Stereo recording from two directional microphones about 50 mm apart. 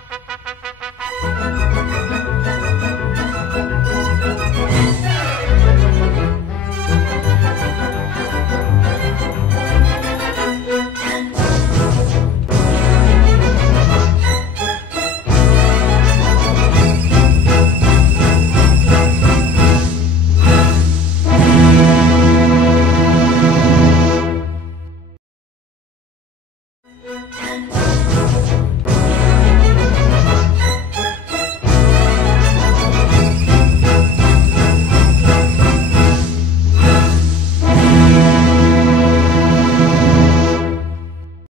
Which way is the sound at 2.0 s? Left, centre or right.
Right.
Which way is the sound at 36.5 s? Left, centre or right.
Centre.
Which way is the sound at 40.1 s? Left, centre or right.
Centre.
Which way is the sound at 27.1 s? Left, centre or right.
Right.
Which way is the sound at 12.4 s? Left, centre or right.
Right.